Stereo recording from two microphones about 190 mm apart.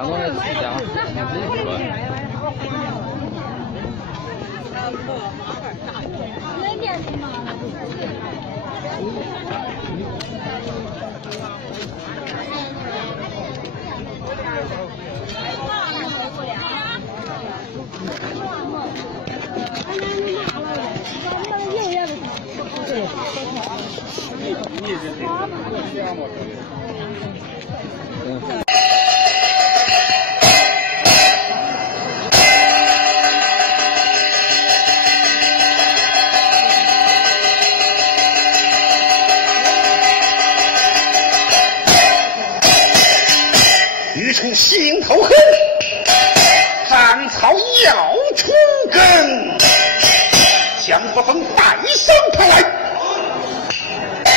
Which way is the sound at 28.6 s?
50° right (ahead or behind).